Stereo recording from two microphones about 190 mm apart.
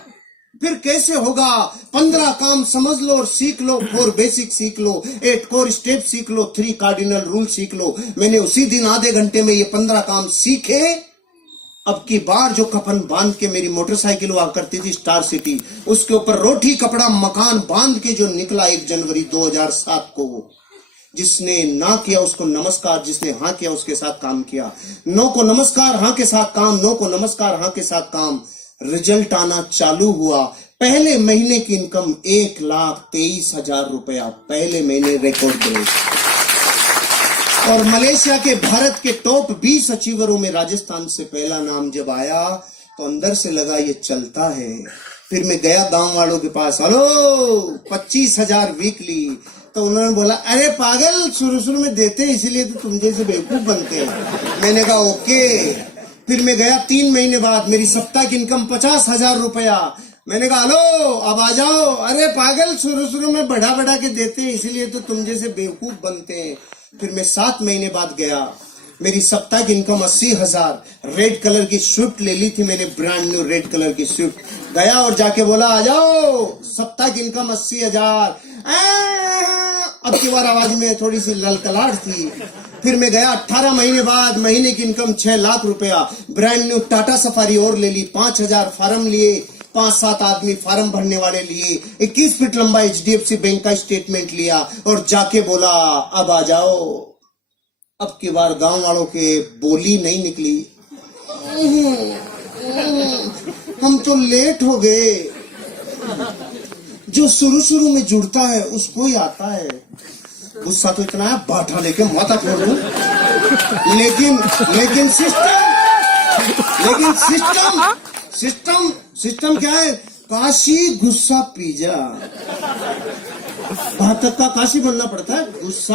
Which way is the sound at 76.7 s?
60° left (ahead or behind).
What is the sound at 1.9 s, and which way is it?
Speech, 60° left (ahead or behind).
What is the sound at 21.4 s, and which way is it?
Speech, 60° left (ahead or behind).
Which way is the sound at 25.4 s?
60° left (ahead or behind).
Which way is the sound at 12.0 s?
60° left (ahead or behind).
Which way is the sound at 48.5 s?
60° left (ahead or behind).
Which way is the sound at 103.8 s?
60° left (ahead or behind).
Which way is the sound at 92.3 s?
60° left (ahead or behind).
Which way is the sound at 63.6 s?
65° left (ahead or behind).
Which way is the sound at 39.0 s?
60° left (ahead or behind).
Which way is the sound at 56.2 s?
60° left (ahead or behind).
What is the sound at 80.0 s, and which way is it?
Speech, 55° left (ahead or behind).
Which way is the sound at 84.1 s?
55° left (ahead or behind).